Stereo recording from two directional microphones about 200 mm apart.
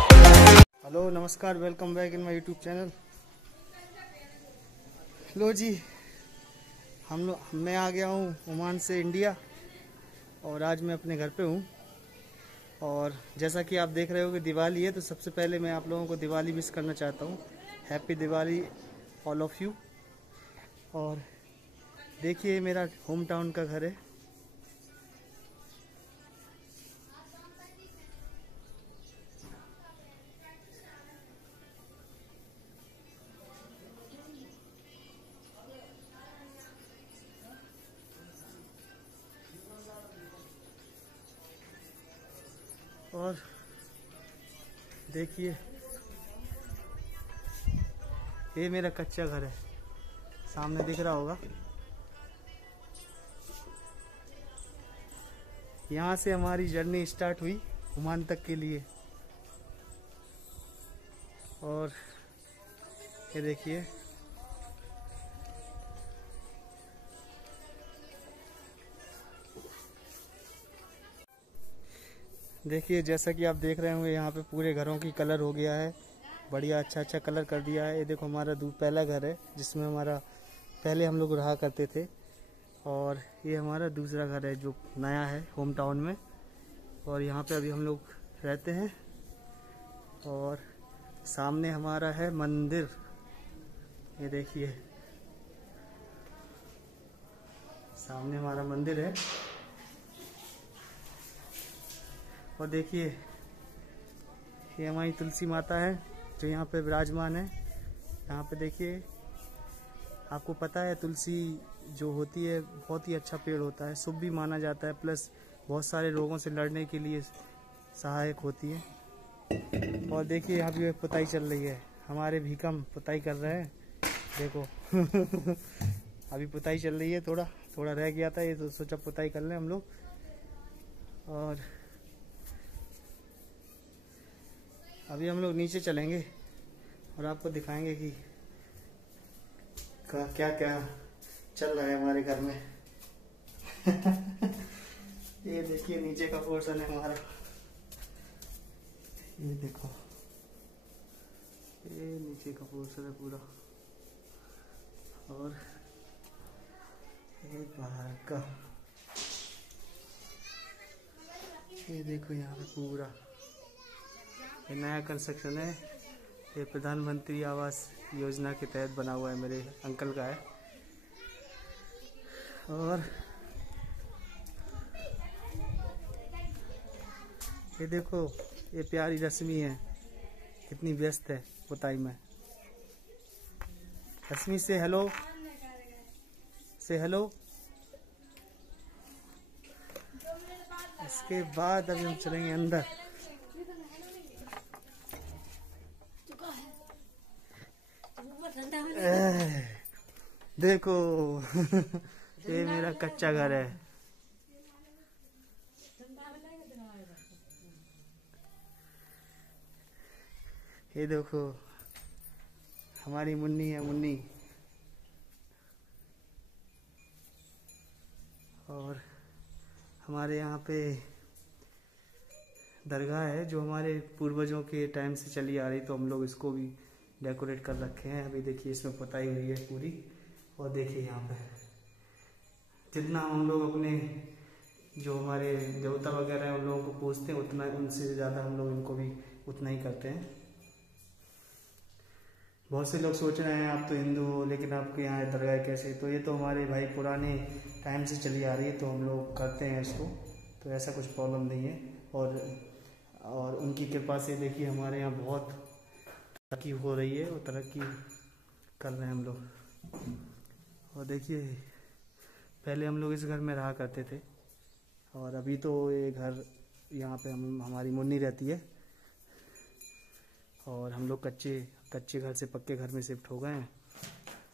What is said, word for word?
Hello नमस्कार, welcome back in my YouTube channel. लो जी, हम लोग मैं आ गया हूँ ओमान से इंडिया और आज मैं अपने घर पे हूँ। और जैसा कि आप देख रहे हो कि दिवाली है, तो सबसे पहले मैं आप लोगों को दिवाली विश करना चाहता हूँ। Happy Diwali all of you. और देखिए मेरा होम टाउन का घर है। और देखिए ये मेरा कच्चा घर है, सामने दिख रहा होगा। यहाँ से हमारी जर्नी स्टार्ट हुई ओमान तक के लिए। और ये देखिए देखिए जैसा कि आप देख रहे होंगे, यहाँ पे पूरे घरों की कलर हो गया है, बढ़िया अच्छा अच्छा कलर कर दिया है। ये देखो हमारा दूर पहला घर है जिसमें हमारा पहले हम लोग रहा करते थे। और ये हमारा दूसरा घर है जो नया है होम टाउन में, और यहाँ पे अभी हम लोग रहते हैं। और सामने हमारा है मंदिर, ये देखिए सामने हमारा मंदिर है। और देखिए ये हमारी तुलसी माता है जो यहाँ पे विराजमान है। यहाँ पे देखिए, आपको पता है तुलसी जो होती है बहुत ही अच्छा पेड़ होता है, शुभ भी माना जाता है, प्लस बहुत सारे रोगों से लड़ने के लिए सहायक होती है। और देखिए यहाँ भी पुताई चल रही है, हमारे भीकम पुताई कर रहे हैं, देखो अभी पुताई चल रही है, थोड़ा थोड़ा रह गया था, ये तो सोचा पुताई कर लें हम लोग। और अभी हम लोग नीचे चलेंगे और आपको दिखाएंगे कि क्या क्या चल रहा है हमारे घर में। ये देखिए नीचे का पोर्शन है हमारा, ये देखो ये नीचे का पोर्शन है पूरा। और ये बाहर का, ये देखो यहाँ पे पूरा ये नया कंस्ट्रक्शन है। ये प्रधानमंत्री आवास योजना के तहत बना हुआ है, मेरे अंकल का है। और ये देखो ये प्यारी रश्मि है, कितनी व्यस्त है पुताई में। रश्मि से हेलो, से हेलो। इसके बाद अभी हम चलेंगे अंदर। देखो ये मेरा कच्चा घर है। ये देखो हमारी मुन्नी है, मुन्नी। और हमारे यहाँ पे दरगाह है जो हमारे पूर्वजों के टाइम से चली आ रही, तो हम लोग इसको भी डेकोरेट कर रखे हैं। अभी देखिए इसमें पुताई हुई है पूरी। और देखिए यहाँ पे जितना हम लोग अपने जो हमारे देवता वगैरह हैं उन लोगों को पूजते हैं, उतना उनसे ज़्यादा हम लोग इनको भी उतना ही करते हैं। बहुत से लोग सोच रहे हैं आप तो हिंदू हो, लेकिन आपके यहाँ दरगाह कैसे? तो ये तो हमारे भाई पुराने टाइम से चली आ रही है, तो हम लोग करते हैं इसको, तो ऐसा कुछ प्रॉब्लम नहीं है। और और उनकी कृपा से देखिए हमारे यहाँ बहुत तरक्की हो रही है और तरक्की कर रहे हैं हम लोग। और देखिए पहले हम लोग इस घर में रहा करते थे, और अभी तो ये घर यहाँ पे हम हमारी मुन्नी रहती है, और हम लोग कच्चे कच्चे घर से पक्के घर में शिफ्ट हो गए हैं।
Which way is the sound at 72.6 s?
5° right (ahead or behind).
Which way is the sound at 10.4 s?
5° right (ahead or behind).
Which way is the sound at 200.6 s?
15° right (ahead or behind).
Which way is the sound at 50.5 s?
20° right (ahead or behind).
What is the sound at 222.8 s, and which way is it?
Speech, 15° right (ahead or behind).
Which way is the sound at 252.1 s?
15° right (ahead or behind).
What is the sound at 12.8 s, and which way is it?
Speech, 5° right (ahead or behind).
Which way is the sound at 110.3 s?
10° right (ahead or behind).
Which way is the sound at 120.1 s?
10° right (ahead or behind).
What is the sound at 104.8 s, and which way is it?
Speech, 10° right (ahead or behind).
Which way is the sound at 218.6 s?
10° right (ahead or behind).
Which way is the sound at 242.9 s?
20° right (ahead or behind).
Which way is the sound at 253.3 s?
20° right (ahead or behind).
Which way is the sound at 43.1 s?
5° right (ahead or behind).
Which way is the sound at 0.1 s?
Centre (ahead or behind).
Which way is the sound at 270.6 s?
10° right (ahead or behind).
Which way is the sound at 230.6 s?
15° right (ahead or behind).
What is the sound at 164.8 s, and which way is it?
Speech, 5° right (ahead or behind).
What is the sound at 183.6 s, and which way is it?
Music, 5° right (ahead or behind).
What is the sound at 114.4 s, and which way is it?
Speech, 15° right (ahead or behind).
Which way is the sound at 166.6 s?
5° right (ahead or behind).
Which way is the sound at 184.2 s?
10° right (ahead or behind).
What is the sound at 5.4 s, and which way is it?
Speech, 5° right (ahead or behind).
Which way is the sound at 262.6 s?
5° right (ahead or behind).